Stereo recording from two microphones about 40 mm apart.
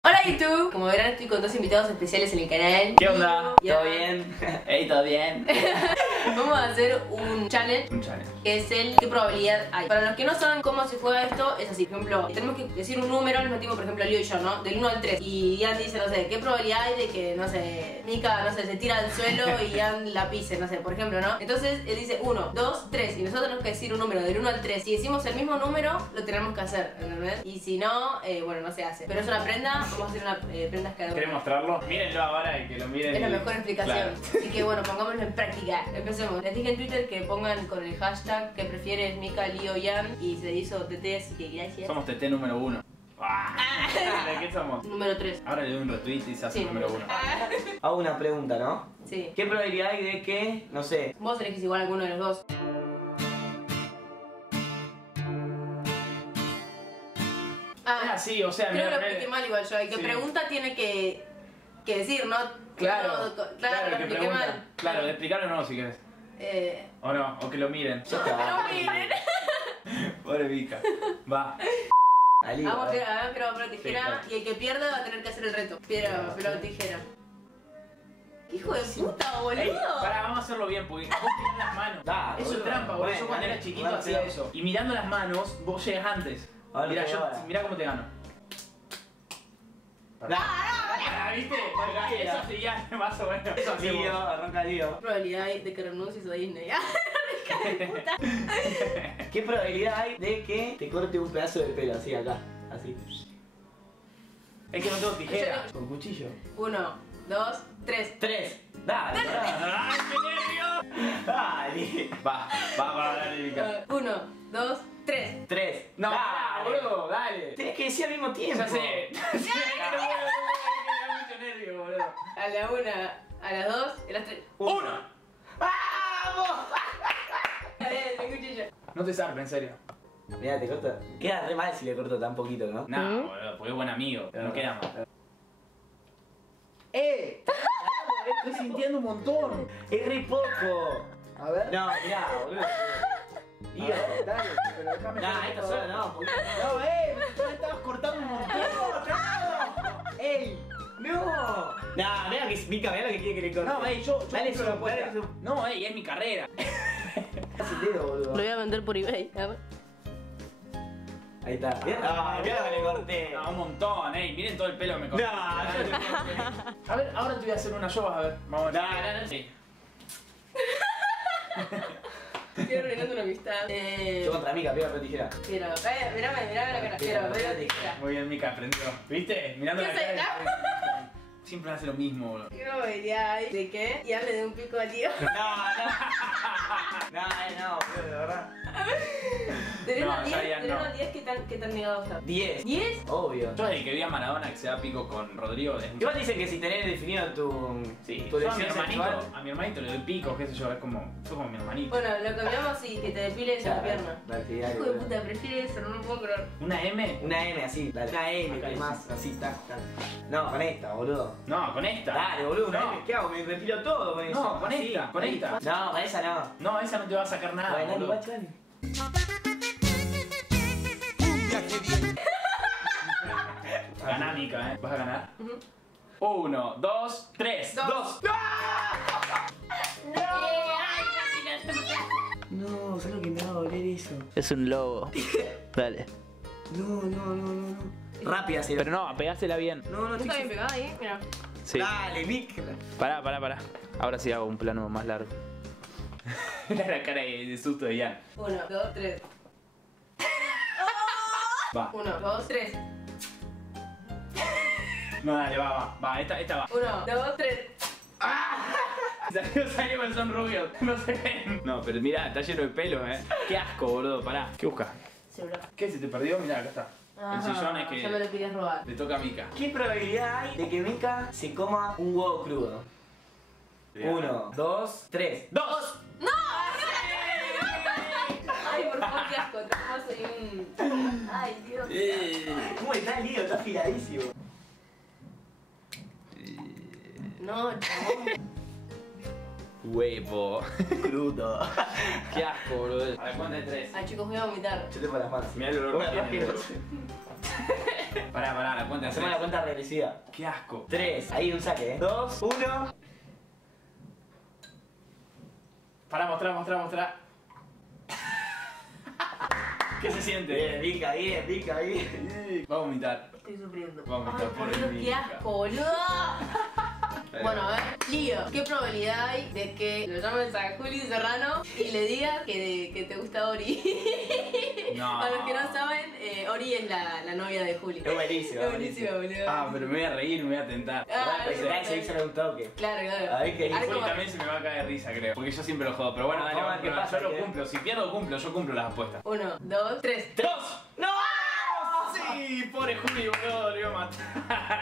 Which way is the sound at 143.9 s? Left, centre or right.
Left.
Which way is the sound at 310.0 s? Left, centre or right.
Centre.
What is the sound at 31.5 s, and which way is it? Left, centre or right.
Speech, right.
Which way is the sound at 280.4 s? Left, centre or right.
Centre.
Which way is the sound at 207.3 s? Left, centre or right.
Centre.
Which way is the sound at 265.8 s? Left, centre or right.
Centre.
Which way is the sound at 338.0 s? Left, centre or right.
Centre.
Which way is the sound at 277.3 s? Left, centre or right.
Centre.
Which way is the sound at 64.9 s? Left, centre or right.
Centre.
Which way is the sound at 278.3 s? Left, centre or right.
Centre.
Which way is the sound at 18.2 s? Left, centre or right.
Centre.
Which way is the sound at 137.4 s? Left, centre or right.
Left.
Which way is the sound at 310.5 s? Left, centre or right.
Centre.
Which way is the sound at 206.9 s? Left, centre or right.
Centre.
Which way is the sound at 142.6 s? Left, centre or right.
Left.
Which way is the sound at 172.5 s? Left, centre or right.
Centre.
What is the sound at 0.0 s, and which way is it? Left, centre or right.
Speech, centre.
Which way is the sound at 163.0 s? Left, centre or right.
Centre.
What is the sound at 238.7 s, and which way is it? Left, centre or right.
Speech, centre.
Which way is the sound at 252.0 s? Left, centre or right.
Centre.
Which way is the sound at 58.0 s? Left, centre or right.
Centre.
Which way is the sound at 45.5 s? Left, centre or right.
Centre.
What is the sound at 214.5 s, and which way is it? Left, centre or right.
Speech, centre.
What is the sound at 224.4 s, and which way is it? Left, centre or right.
Speech, centre.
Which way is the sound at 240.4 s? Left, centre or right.
Centre.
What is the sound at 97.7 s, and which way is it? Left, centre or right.
A woman's voice, centre.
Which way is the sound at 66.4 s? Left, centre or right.
Centre.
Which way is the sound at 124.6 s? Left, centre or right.
Centre.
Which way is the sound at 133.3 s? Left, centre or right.
Centre.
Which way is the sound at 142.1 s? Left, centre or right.
Left.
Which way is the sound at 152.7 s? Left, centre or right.
Centre.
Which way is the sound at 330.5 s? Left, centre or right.
Centre.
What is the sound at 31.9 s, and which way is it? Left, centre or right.
A woman's voice, centre.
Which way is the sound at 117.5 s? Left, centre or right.
Centre.